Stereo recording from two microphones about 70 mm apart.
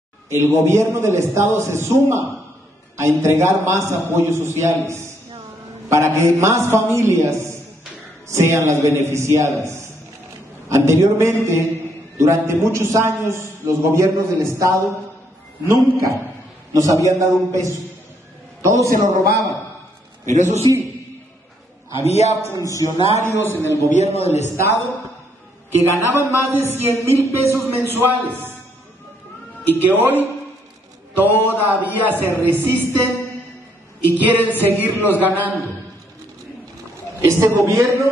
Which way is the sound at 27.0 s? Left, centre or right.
Left.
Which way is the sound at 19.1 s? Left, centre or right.
Right.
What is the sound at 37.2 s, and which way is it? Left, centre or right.
A woman's voice, right.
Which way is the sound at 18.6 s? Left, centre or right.
Right.